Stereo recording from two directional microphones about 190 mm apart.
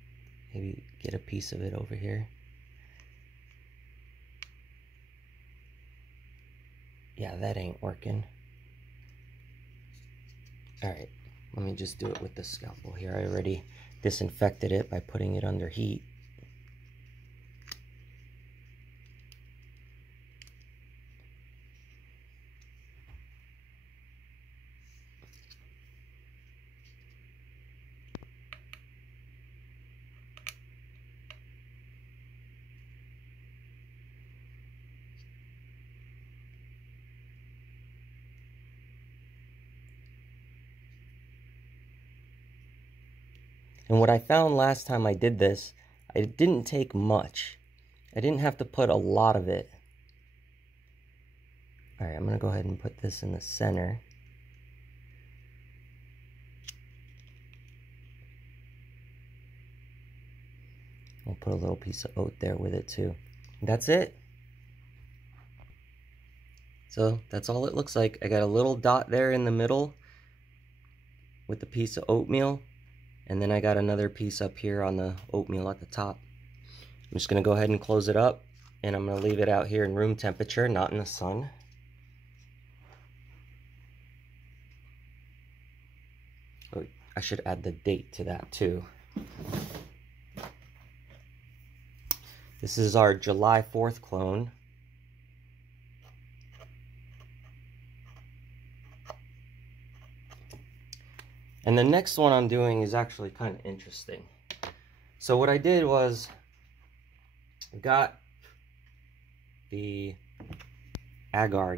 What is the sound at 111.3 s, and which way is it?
Speech, 10° right (ahead or behind).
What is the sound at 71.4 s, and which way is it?
Speech, 5° left (ahead or behind).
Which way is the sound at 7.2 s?
5° right (ahead or behind).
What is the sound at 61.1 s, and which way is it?
Speech, 15° left (ahead or behind).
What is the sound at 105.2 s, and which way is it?
Speech, 15° right (ahead or behind).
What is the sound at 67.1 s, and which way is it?
Speech, 5° left (ahead or behind).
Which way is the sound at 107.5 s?
25° right (ahead or behind).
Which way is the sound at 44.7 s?
10° left (ahead or behind).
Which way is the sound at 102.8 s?
10° left (ahead or behind).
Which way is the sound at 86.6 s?
15° left (ahead or behind).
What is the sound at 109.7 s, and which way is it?
Speech, 25° right (ahead or behind).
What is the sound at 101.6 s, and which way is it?
Speech, 20° right (ahead or behind).